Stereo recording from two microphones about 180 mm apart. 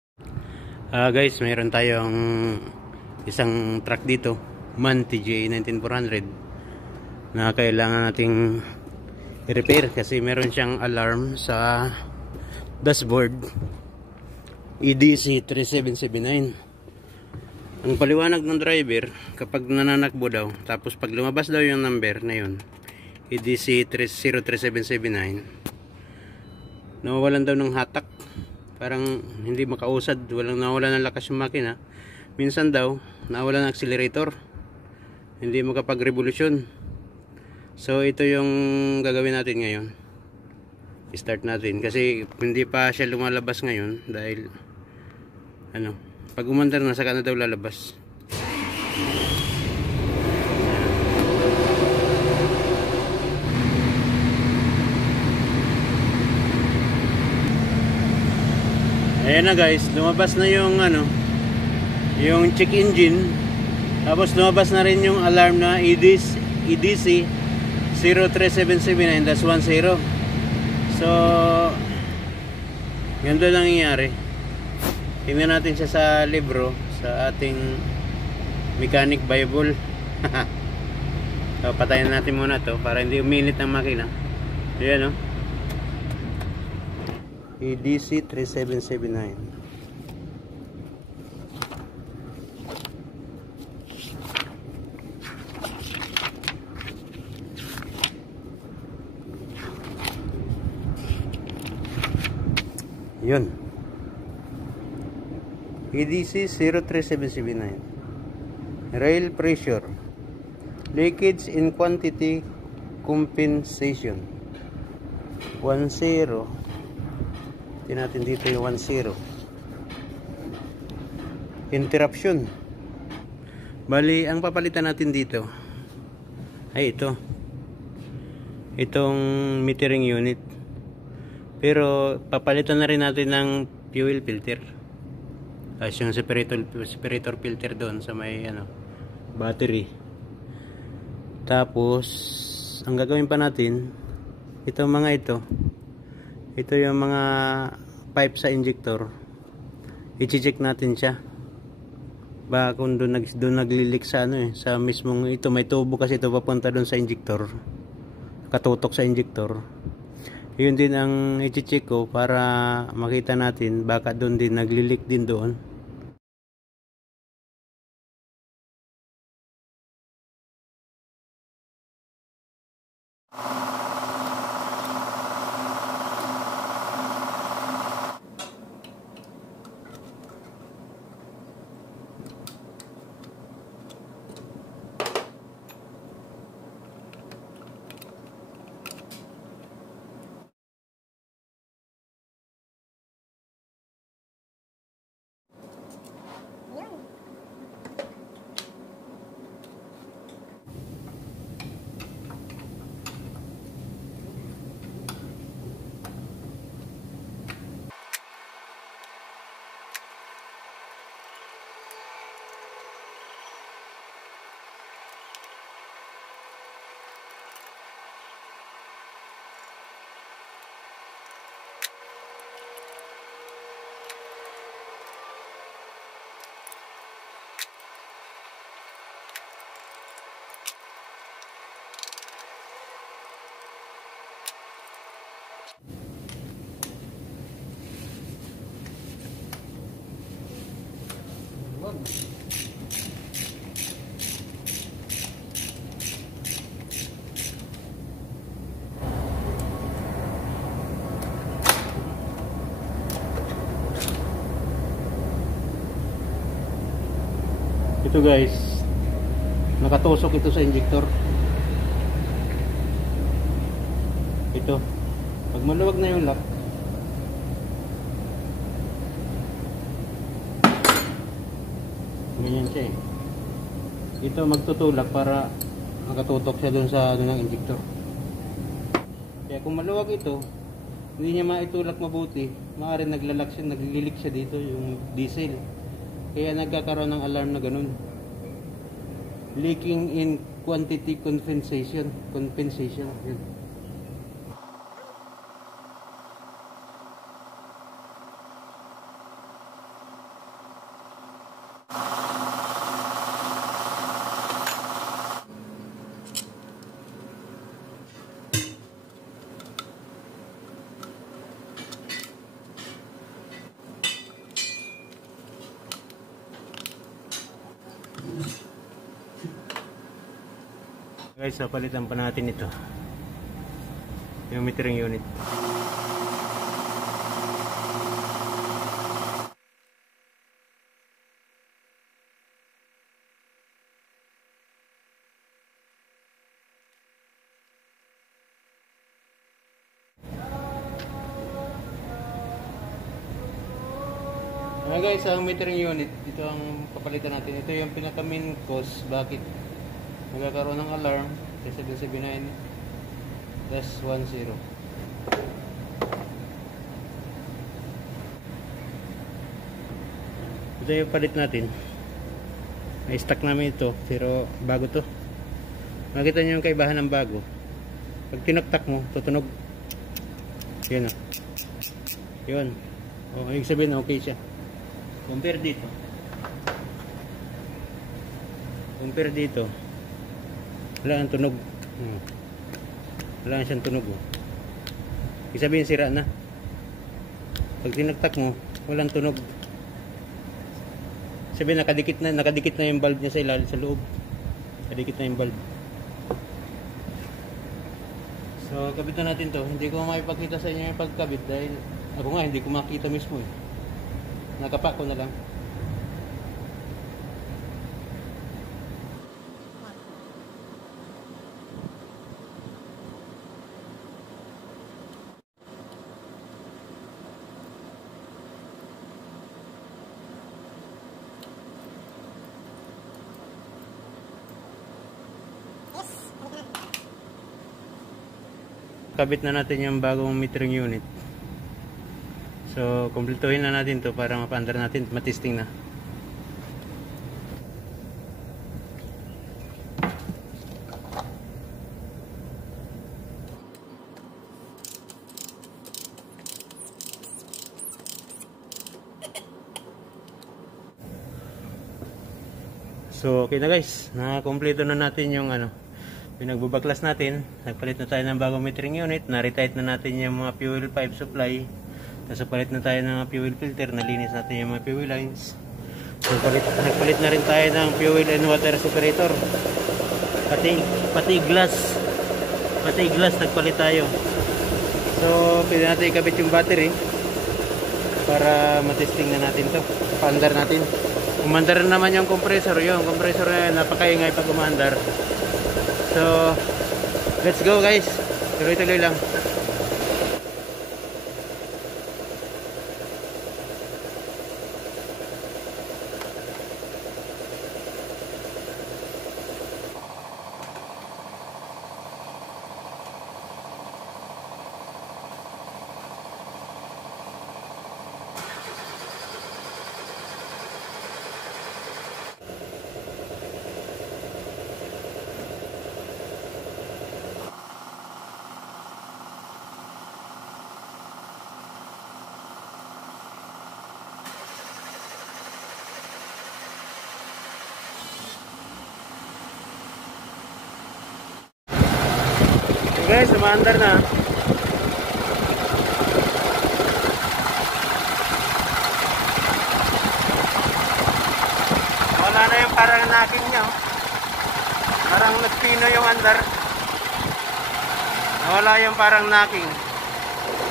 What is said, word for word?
Uh, guys, mayroon tayong isang truck dito, MAN T J nineteen four hundred, na kailangan nating i-repair kasi meron siyang alarm sa dashboard, E D C three seven seven nine. Ang paliwanag ng driver, kapag nananakbo daw, tapos pag lumabas daw yung number na yun, E D C zero three seven seven nine, nawawalan daw ng hatak, parang hindi makausad, walang nawalan ng lakas yung makina. Minsan daw nawalan ng accelerator, hindi makapag-revolusyon. So ito yung gagawin natin ngayon. Start natin kasi hindi pa siya lumalabas ngayon dahil ano, pag umandar na saka na daw lalabas. Ayan na guys, lumabas na yung ano, yung check engine, tapos lumabas na rin yung alarm na E D C zero three seven seven nine dash one zero. So ganito lang nangyayari. Tingnan natin siya sa libro, sa ating mechanic bible. So patayin natin muna to para hindi uminit ang makina. Ayan o, E D C three seven seven nine. Yun, E D C zero three seven seven nine. Rail pressure, leakage in quantity compensation one zero. Tingnan natin dito yung one zero. Interruption. Bali, ang papalitan natin dito ay ito, itong metering unit. Pero papalitan na rin natin ng fuel filter. As yung separator, separator filter doon sa may ano, battery. Tapos ang gagawin pa natin, itong mga ito, ito yung mga pipe sa injector, i-check natin siya. Baka kung doon, nag, doon naglilik sa ano eh, sa mismong ito, may tubo kasi ito papunta doon sa injector, katutok sa injector. Yun din ang i-check ko para makita natin baka doon din naglilik din doon. Ito guys, nakatusok ito sa injector. Ito, pag maluwag na yung lock, ganyan siya eh. Ito magtutulak para makatutok siya dun sa ano ng injector. Kaya kung maluwag ito, hindi niya maitulak mabuti, maaaring naglalak siya, naglilik siya dito yung diesel. Kaya nagkakaroon ng alarm na ganun. Leaking in quantity compensation. Compensation. Guys, so palitan pa natin ito yung metering unit. Ah guys, ang metering unit, ito ang papalitan natin. Ito yung pinaka main cause bakit magkakaroon ng alarm sa seven seven nine dash ten. Ito yung palit natin. Na-stack namin ito pero bago to. Makita nyo yung kaibahan ng bago. Pag tinaktak mo, tutunog. Yun o. Yun. O, ibig sabihin okay siya. Compare dito. Compare dito. Wala ang tunog. Hmm. Wala siyang tunog. Oh. Isabihin sira na. Pag tinagtak mo, walang tunog. Sabihin nakadikit na, nakadikit na yung bulb niya sa ilalim sa loob. Nakadikit na yung bulb. So, kabitan natin to. Hindi ko makipakita sa inyo yung pagkabit dahil ako nga hindi ko makita mismo eh. Nakapa ko na lang. Kabit na natin yung bagong metering unit. So, kumpletuhin na natin to para mapaandar natin, matesting na. So, okay na guys. Na-kompleto na natin yung ano, pinagbubaklas natin. Nagpalit na tayo ng bagong metering unit. Na-retight na natin yung mga fuel pipe supply. Tapos palit na tayo ng fuel filter. Nalinis natin yung mga fuel lines. So, palit, nagpalit na rin tayo ng fuel and water separator. Pati, pati glass. Pati glass nagpalit tayo. So, pwede natin ikabit yung battery para matesting na natin to. Paandar natin. Umandar na naman yung compressor. Yung compressor na yun, napakaingay pag umandar. So, let's go guys. Tuloy-tuloy lang. Guys, umaandar na. Wala na yung parang nakin niya. Parang nagpino yung andar. Wala yung parang naking.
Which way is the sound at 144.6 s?
20° left (ahead or behind).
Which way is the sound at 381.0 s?
50° left (ahead or behind).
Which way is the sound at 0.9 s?
5° left (ahead or behind).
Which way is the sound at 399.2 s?
35° left (ahead or behind).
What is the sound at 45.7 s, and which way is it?
A man's voice, centre (ahead or behind).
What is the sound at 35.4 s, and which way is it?
A man's voice, 5° left (ahead or behind).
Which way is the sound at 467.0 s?
Centre (ahead or behind).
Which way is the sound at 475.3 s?
15° left (ahead or behind).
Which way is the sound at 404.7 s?
35° left (ahead or behind).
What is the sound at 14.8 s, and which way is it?
Speech, 20° left (ahead or behind).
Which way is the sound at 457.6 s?
Centre (ahead or behind).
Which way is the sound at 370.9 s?
55° left (ahead or behind).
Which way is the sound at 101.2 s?
45° left (ahead or behind).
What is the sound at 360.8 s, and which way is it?
Speech, 50° left (ahead or behind).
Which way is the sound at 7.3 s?
15° left (ahead or behind).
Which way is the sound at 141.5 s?
25° left (ahead or behind).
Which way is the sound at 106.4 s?
10° left (ahead or behind).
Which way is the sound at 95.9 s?
25° left (ahead or behind).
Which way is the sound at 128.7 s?
5° left (ahead or behind).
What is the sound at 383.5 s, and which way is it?
Speech, 50° left (ahead or behind).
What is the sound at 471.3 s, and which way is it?
Speech, centre (ahead or behind).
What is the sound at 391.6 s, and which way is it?
Speech, 45° left (ahead or behind).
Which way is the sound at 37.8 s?
Centre (ahead or behind).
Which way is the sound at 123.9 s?
15° left (ahead or behind).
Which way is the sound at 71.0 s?
5° right (ahead or behind).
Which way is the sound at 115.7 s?
15° left (ahead or behind).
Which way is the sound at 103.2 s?
15° left (ahead or behind).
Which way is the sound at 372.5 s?
45° left (ahead or behind).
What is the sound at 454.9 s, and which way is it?
Speech, 20° right (ahead or behind).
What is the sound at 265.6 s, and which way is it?
Speech, 30° left (ahead or behind).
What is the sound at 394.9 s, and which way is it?
Speech, 35° left (ahead or behind).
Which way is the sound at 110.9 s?
5° left (ahead or behind).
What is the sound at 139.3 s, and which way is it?
Speech, 25° left (ahead or behind).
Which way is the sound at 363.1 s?
50° left (ahead or behind).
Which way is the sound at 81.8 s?
5° right (ahead or behind).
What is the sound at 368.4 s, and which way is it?
Speech, 50° left (ahead or behind).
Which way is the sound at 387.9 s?
50° left (ahead or behind).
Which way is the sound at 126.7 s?
15° left (ahead or behind).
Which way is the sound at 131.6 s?
5° left (ahead or behind).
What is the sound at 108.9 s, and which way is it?
Speech, 10° left (ahead or behind).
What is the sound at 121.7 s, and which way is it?
Speech, 5° left (ahead or behind).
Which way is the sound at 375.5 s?
60° left (ahead or behind).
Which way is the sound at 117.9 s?
15° left (ahead or behind).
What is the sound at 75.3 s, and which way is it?
Speech, centre (ahead or behind).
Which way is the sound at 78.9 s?
5° right (ahead or behind).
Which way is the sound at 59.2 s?
5° right (ahead or behind).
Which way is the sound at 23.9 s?
Centre (ahead or behind).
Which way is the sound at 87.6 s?
10° left (ahead or behind).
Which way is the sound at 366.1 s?
55° left (ahead or behind).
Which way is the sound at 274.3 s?
30° left (ahead or behind).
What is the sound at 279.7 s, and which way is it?
A man's voice, 30° left (ahead or behind).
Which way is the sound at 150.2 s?
20° left (ahead or behind).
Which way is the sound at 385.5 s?
50° left (ahead or behind).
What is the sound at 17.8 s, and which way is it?
A man's voice, 20° left (ahead or behind).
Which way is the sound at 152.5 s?
15° left (ahead or behind).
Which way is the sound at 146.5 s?
20° left (ahead or behind).